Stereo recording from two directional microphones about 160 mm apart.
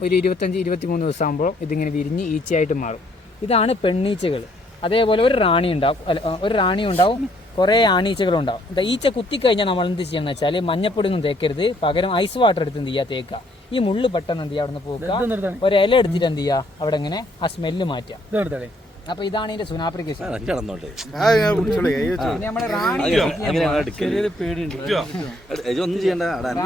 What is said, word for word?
ഒരു ഇരുപത്തഞ്ച് ഇരുപത്തി മൂന്ന് ദിവസം ആകുമ്പോൾ ഇതിങ്ങനെ വിരിഞ്ഞ് ഈച്ചയായിട്ട് മാറും. ഇതാണ് പെണ്ണീച്ചകൾ. അതേപോലെ ഒരു റാണി ഉണ്ടാവും, അല്ല ഒരു റാണി ഉണ്ടാവും, കുറേ ആണീച്ചകളുണ്ടാവും. എന്താ ഈച്ച കുത്തിക്കഴിഞ്ഞാൽ നമ്മൾ എന്ത് ചെയ്യണമെന്ന് വെച്ചാൽ മഞ്ഞപ്പൊടി ഒന്നും തേക്കരുത്, പകരം ഐസ് വാട്ടർ എടുത്ത് എന്ത് ചെയ്യുക തേക്കുക. ഈ മുള്ളു പെട്ടെന്ന് എന്ത് ചെയ്യുക അവിടെ നിന്ന് പോകുക, ഒരു ഇല എടുത്തിട്ട് എന്ത് ചെയ്യുക അവിടെ ഇങ്ങനെ ആ സ്മെല്ല് മാറ്റുക. അപ്പൊ ഇതാണ് ഇതിന്റെ സുനാപ്രിക്കേഷൻ. നമ്മുടെ റാണി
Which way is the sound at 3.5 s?
40° left (ahead or behind).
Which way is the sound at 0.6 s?
70° left (ahead or behind).